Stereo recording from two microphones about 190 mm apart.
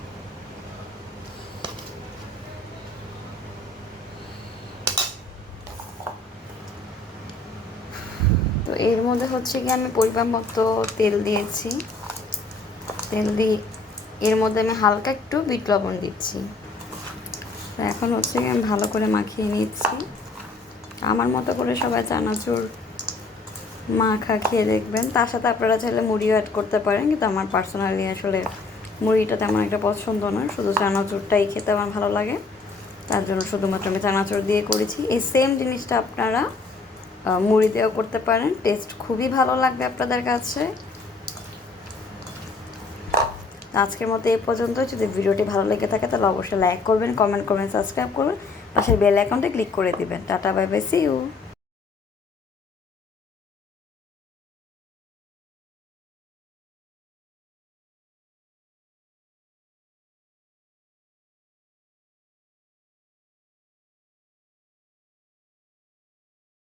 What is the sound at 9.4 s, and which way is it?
Speech, 20° left (ahead or behind).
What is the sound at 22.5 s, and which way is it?
Speech, 15° left (ahead or behind).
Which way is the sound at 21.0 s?
20° left (ahead or behind).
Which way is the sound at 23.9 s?
20° left (ahead or behind).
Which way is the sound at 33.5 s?
15° left (ahead or behind).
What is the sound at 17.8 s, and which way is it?
Speech, 15° left (ahead or behind).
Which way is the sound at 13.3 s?
15° left (ahead or behind).